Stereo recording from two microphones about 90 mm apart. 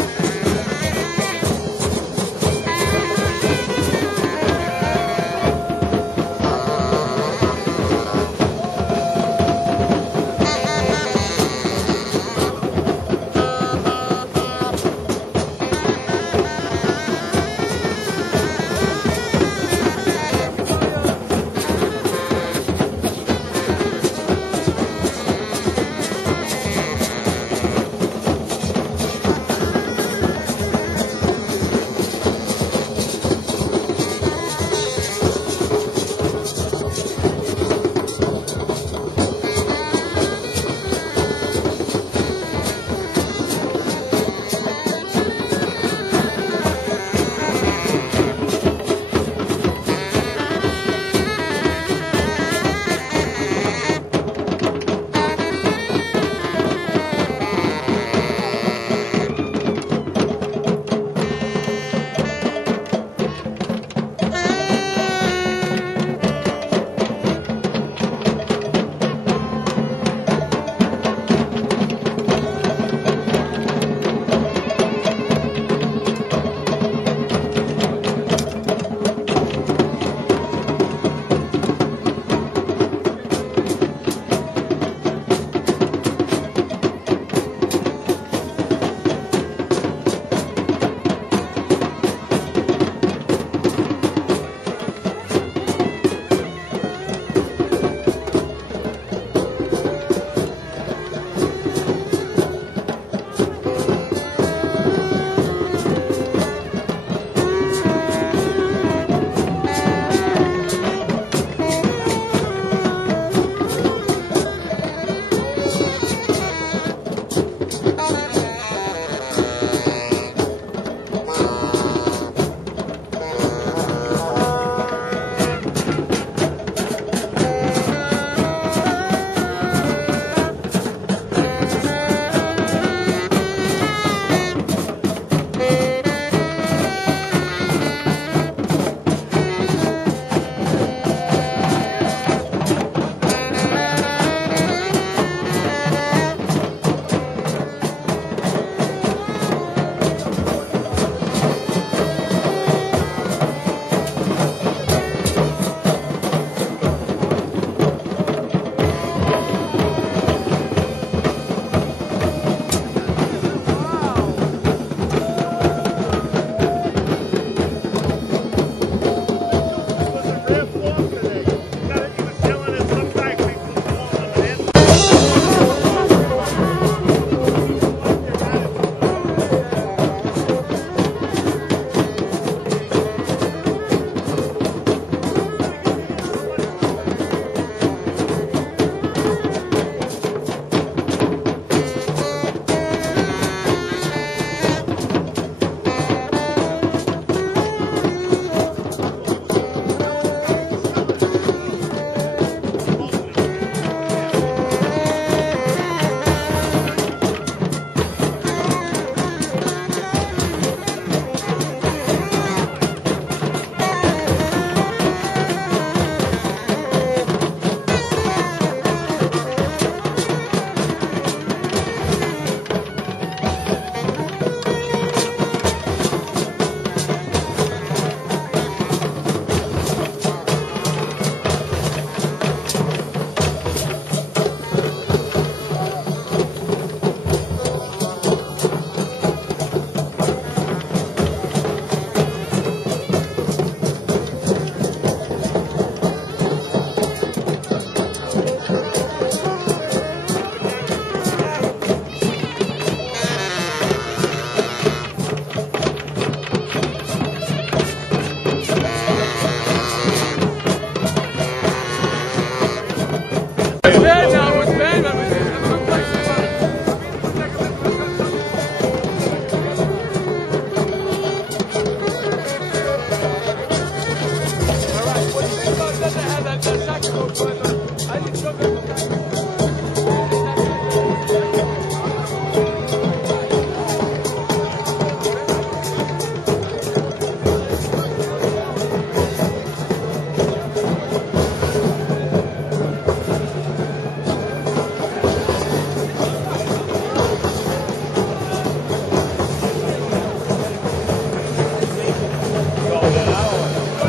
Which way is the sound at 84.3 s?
10° left (ahead or behind).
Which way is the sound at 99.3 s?
55° right (ahead or behind).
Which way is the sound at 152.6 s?
15° right (ahead or behind).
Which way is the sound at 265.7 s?
10° left (ahead or behind).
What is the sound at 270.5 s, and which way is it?
Music, 50° left (ahead or behind).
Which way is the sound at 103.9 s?
45° right (ahead or behind).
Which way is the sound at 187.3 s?
Centre (ahead or behind).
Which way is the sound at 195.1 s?
10° left (ahead or behind).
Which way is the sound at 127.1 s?
5° right (ahead or behind).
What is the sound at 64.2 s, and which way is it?
Music, centre (ahead or behind).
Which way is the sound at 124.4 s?
20° left (ahead or behind).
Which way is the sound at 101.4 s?
50° right (ahead or behind).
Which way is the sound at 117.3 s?
50° left (ahead or behind).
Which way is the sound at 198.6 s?
45° left (ahead or behind).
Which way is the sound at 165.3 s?
15° left (ahead or behind).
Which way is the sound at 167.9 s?
40° left (ahead or behind).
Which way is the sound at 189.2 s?
15° right (ahead or behind).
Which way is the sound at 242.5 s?
35° right (ahead or behind).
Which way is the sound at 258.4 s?
Centre (ahead or behind).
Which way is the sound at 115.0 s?
50° left (ahead or behind).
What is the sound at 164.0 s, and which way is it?
Music, 5° right (ahead or behind).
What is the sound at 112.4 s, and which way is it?
Music, 30° left (ahead or behind).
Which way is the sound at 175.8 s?
15° left (ahead or behind).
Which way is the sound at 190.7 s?
5° left (ahead or behind).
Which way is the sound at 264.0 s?
5° right (ahead or behind).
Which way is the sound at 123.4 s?
40° left (ahead or behind).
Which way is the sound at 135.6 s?
10° right (ahead or behind).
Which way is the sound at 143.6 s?
20° left (ahead or behind).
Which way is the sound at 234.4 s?
50° left (ahead or behind).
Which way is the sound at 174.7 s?
5° right (ahead or behind).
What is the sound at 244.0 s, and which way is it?
Music, 55° right (ahead or behind).